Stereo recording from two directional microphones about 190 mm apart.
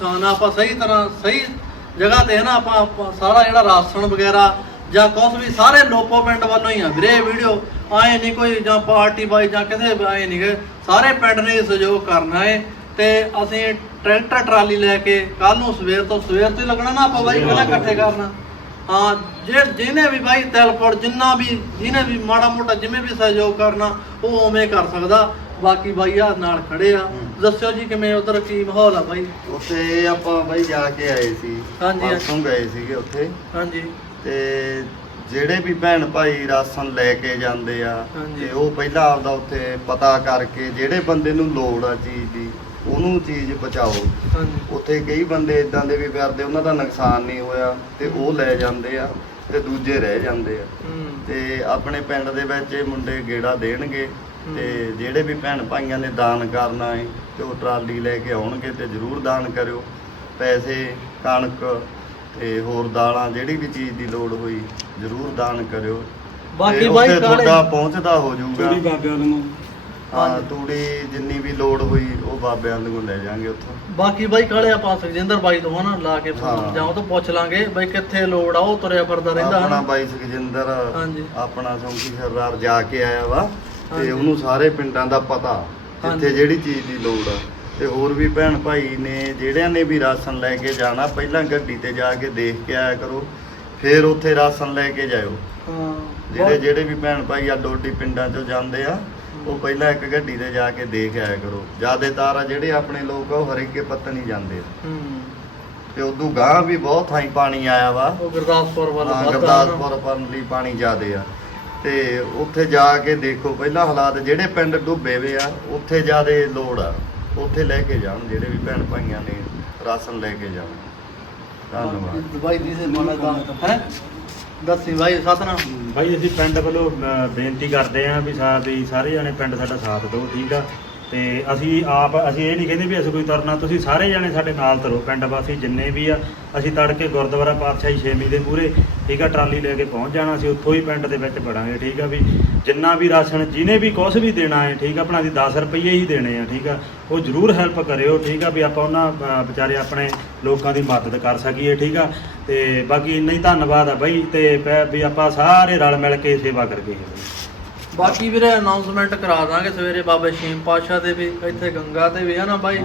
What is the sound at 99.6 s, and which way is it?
Speech, 5° right (ahead or behind).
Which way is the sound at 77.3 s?
5° left (ahead or behind).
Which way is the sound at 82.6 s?
5° right (ahead or behind).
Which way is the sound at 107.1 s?
5° right (ahead or behind).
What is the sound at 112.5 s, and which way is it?
Speech, 5° right (ahead or behind).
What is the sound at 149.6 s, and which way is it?
A man's voice, 15° left (ahead or behind).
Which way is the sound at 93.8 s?
5° right (ahead or behind).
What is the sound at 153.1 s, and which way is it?
A man's voice, 15° left (ahead or behind).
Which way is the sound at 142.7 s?
10° left (ahead or behind).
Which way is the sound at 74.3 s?
Centre (ahead or behind).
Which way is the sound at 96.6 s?
5° right (ahead or behind).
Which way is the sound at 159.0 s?
5° right (ahead or behind).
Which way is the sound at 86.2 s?
5° right (ahead or behind).